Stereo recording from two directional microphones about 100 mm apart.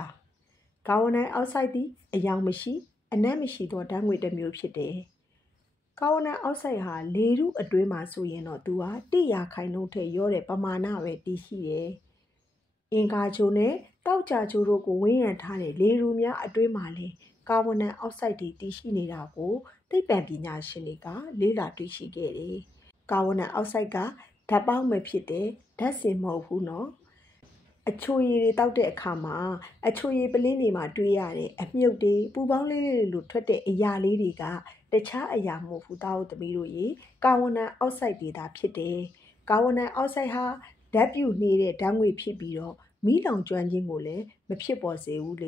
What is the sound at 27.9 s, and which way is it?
A woman's voice, 20° left (ahead or behind).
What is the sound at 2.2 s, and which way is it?
Speech, 20° left (ahead or behind).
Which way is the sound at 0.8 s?
15° left (ahead or behind).